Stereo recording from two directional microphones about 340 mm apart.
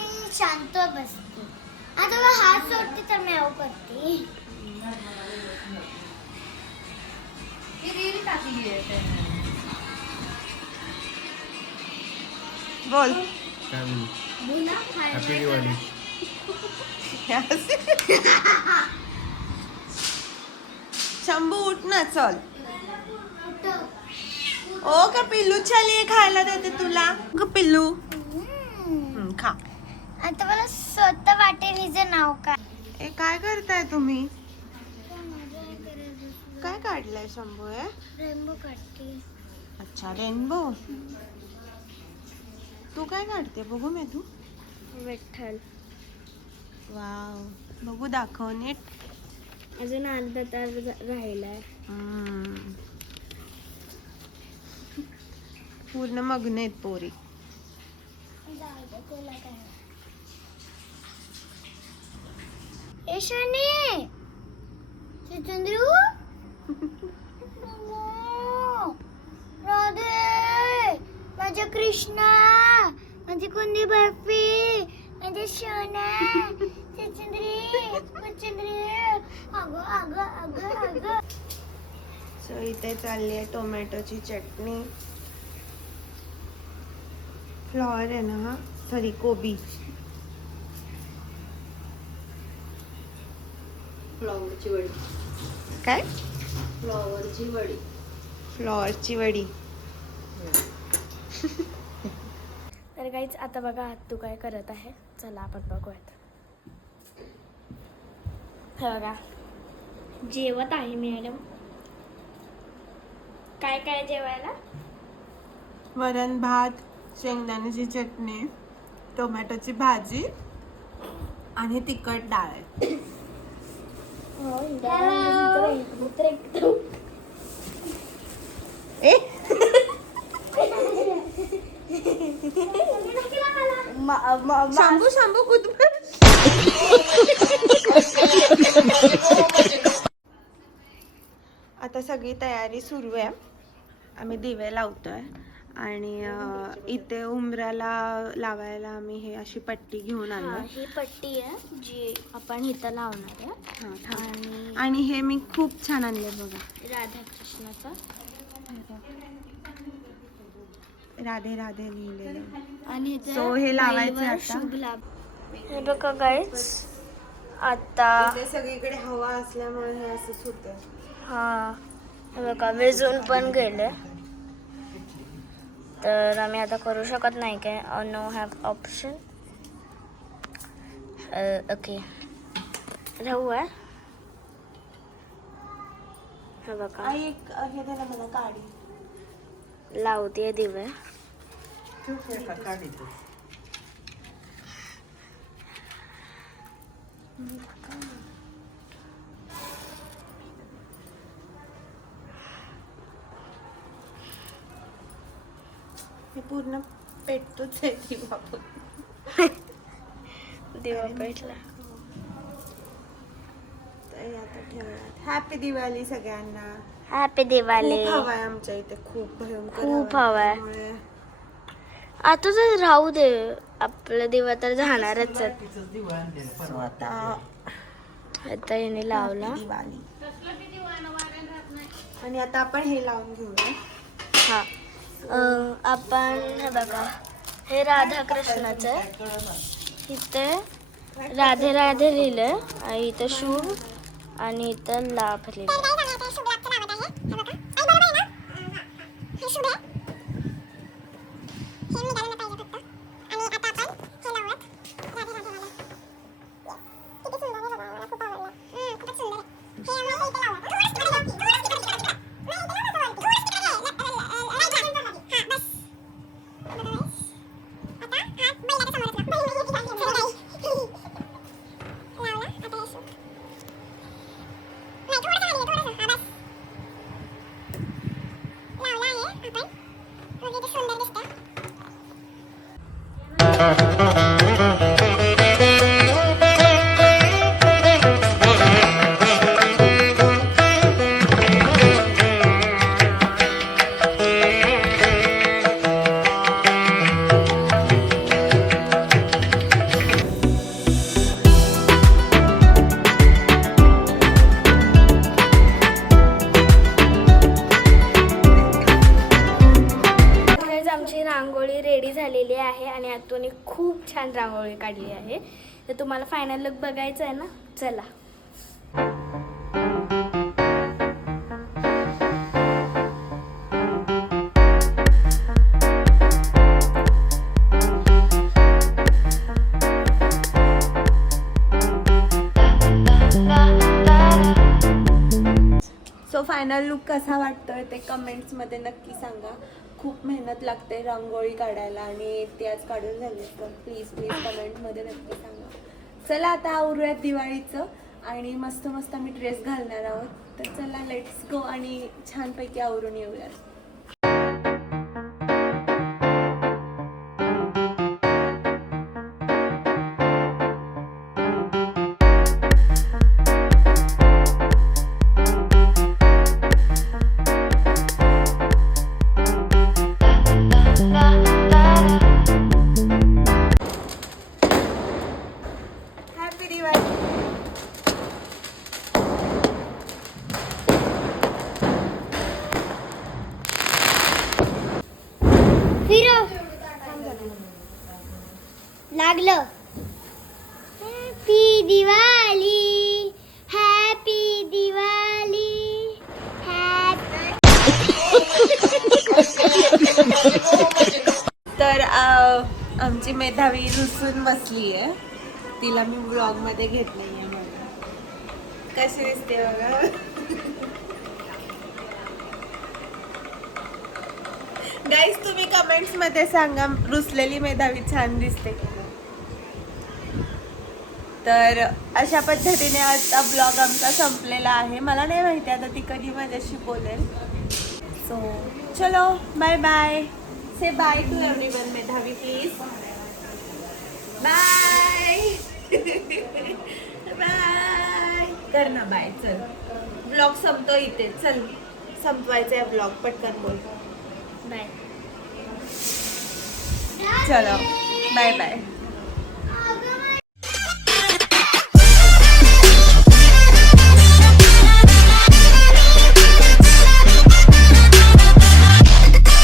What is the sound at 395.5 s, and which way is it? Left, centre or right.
Child singing, centre.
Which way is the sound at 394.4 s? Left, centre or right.
Centre.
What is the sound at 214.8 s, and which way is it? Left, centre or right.
A woman's voice, centre.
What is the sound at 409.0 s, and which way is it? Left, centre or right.
A woman's voice, right.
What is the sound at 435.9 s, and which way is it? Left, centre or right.
Speech, right.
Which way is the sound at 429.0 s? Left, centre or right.
Centre.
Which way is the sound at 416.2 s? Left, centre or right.
Centre.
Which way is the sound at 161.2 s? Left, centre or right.
Centre.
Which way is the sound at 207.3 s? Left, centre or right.
Centre.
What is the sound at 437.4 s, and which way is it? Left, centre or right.
Female singing, right.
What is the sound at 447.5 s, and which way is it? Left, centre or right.
A child's voice, centre.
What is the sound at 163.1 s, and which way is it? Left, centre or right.
A woman's voice, centre.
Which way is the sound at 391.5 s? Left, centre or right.
Centre.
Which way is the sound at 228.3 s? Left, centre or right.
Centre.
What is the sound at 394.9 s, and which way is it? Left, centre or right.
Child singing, centre.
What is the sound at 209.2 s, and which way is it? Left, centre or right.
Dog, centre.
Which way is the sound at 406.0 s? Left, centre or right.
Centre.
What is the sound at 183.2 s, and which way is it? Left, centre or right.
Speech, centre.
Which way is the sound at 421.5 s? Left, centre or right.
Centre.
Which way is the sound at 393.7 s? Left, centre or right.
Centre.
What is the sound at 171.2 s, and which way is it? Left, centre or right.
A woman's voice, centre.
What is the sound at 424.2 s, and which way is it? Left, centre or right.
Speech, centre.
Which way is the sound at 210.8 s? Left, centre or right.
Centre.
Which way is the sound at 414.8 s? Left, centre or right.
Right.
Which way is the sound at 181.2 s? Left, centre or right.
Centre.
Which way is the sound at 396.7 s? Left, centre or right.
Centre.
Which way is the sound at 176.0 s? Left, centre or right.
Centre.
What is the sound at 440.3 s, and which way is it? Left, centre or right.
A woman's voice, right.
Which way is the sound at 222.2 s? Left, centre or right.
Centre.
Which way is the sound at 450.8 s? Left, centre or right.
Centre.